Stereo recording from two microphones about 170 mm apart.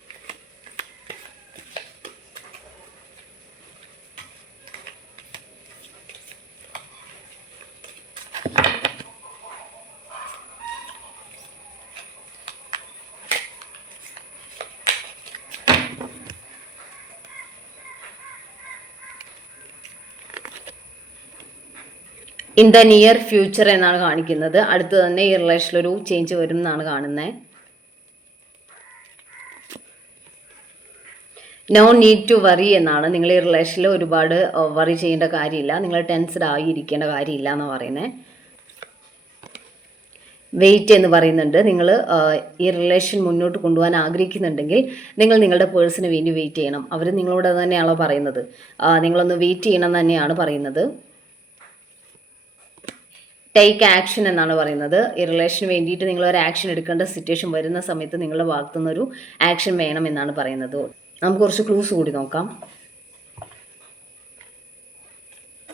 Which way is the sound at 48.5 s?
5° left (ahead or behind).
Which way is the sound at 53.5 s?
5° left (ahead or behind).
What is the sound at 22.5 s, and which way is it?
Speech, 5° left (ahead or behind).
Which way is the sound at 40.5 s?
5° left (ahead or behind).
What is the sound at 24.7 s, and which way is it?
A woman's voice, 5° left (ahead or behind).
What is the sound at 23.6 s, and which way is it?
A woman's voice, 45° left (ahead or behind).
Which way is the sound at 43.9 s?
10° left (ahead or behind).